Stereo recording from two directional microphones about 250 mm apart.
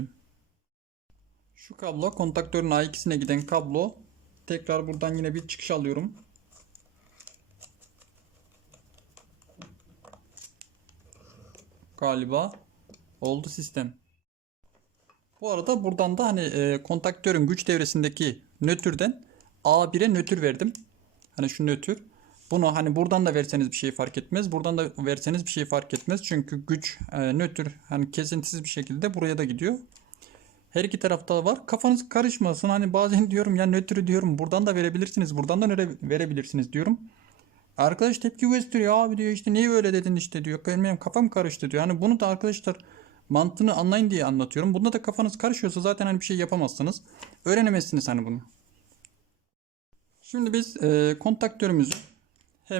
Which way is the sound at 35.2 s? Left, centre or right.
Right.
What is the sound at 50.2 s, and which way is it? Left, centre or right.
Speech, right.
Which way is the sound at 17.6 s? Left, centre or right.
Right.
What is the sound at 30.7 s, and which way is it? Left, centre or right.
Speech, right.